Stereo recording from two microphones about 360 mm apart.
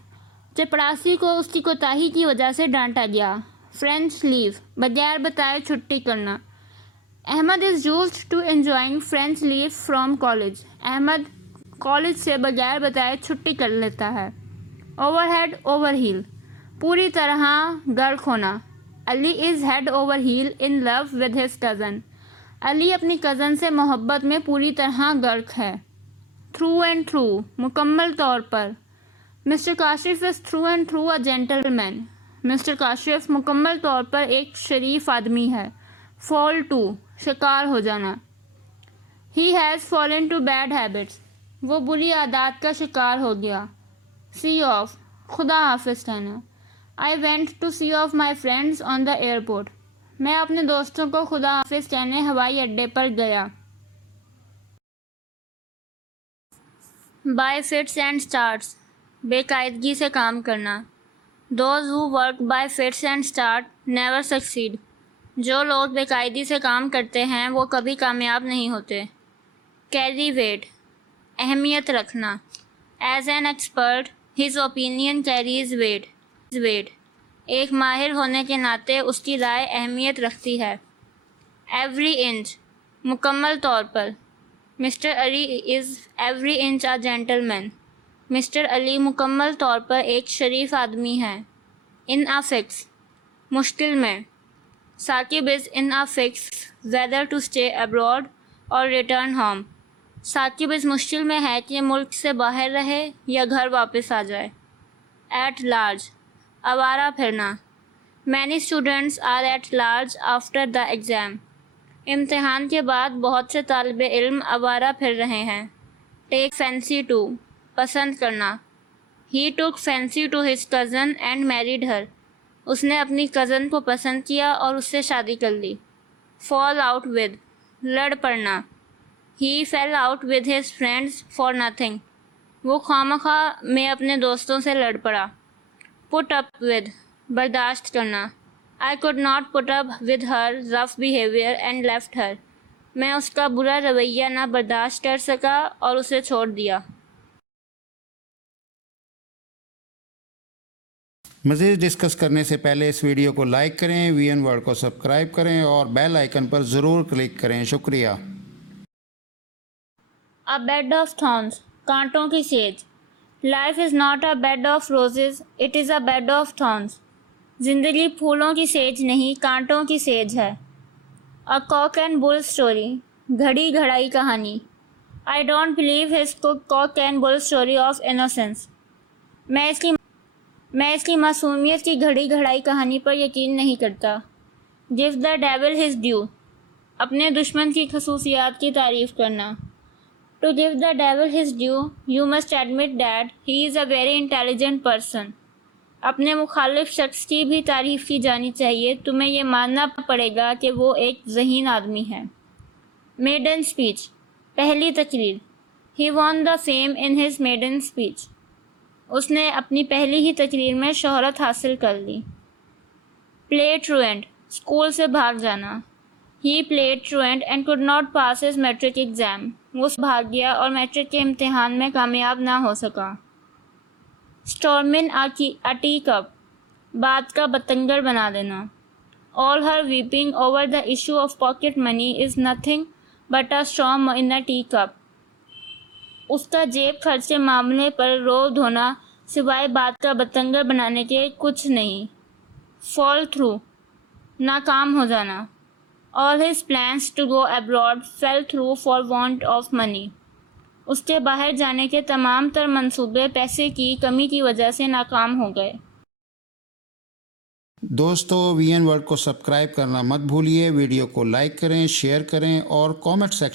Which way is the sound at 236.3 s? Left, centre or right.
Centre.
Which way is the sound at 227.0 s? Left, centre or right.
Centre.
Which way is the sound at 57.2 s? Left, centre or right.
Centre.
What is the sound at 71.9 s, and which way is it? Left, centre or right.
A woman's voice, centre.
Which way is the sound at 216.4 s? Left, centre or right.
Centre.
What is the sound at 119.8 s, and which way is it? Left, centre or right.
A woman's voice, centre.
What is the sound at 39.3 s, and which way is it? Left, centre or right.
Speech, centre.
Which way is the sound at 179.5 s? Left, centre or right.
Centre.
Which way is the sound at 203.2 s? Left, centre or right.
Centre.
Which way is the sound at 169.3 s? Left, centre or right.
Centre.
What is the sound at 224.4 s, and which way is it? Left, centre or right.
A woman's voice, centre.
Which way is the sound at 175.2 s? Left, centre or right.
Centre.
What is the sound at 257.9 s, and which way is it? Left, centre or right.
A woman's voice, centre.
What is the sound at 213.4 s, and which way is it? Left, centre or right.
A woman's voice, centre.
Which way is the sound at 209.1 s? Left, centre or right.
Centre.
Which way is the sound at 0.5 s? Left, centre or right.
Centre.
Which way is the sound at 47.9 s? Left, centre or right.
Centre.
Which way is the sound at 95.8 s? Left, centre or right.
Centre.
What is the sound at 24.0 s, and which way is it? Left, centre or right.
Speech, centre.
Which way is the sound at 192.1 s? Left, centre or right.
Centre.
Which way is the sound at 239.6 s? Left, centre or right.
Centre.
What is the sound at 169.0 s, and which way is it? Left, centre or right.
A woman's voice, right.